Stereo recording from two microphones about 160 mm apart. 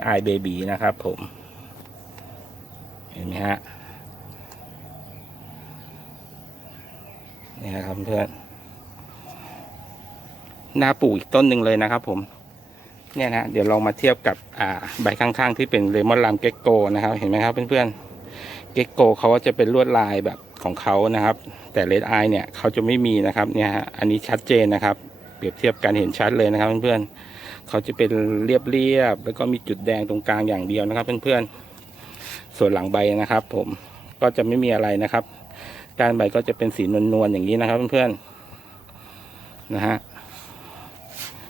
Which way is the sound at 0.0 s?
10° right (ahead or behind).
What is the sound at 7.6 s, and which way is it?
Speech, centre (ahead or behind).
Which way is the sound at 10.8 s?
Centre (ahead or behind).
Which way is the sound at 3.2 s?
5° right (ahead or behind).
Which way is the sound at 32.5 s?
5° right (ahead or behind).